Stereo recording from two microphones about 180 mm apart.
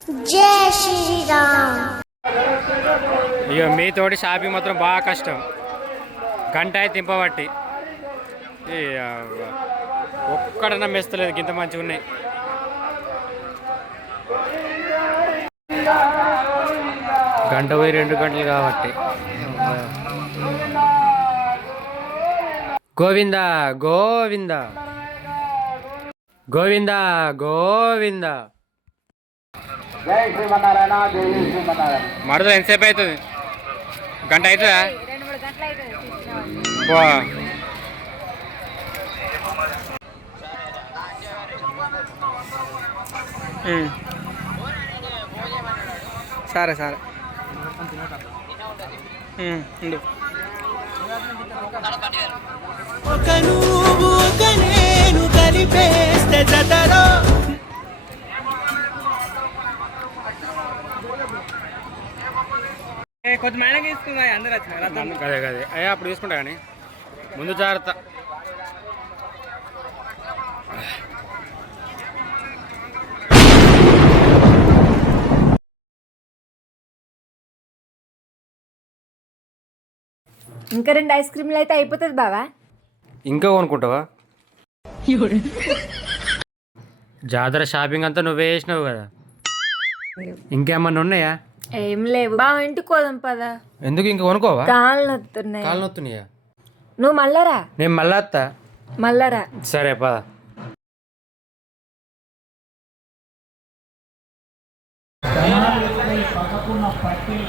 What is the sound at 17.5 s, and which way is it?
Speech, 5° right (ahead or behind).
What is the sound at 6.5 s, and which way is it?
Speech, 5° left (ahead or behind).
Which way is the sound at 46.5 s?
Centre (ahead or behind).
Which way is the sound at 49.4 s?
Centre (ahead or behind).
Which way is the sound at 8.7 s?
Centre (ahead or behind).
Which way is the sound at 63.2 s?
50° left (ahead or behind).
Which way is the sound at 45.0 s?
15° left (ahead or behind).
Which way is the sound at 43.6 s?
Centre (ahead or behind).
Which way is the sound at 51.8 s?
10° left (ahead or behind).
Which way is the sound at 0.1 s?
Centre (ahead or behind).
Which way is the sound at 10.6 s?
Centre (ahead or behind).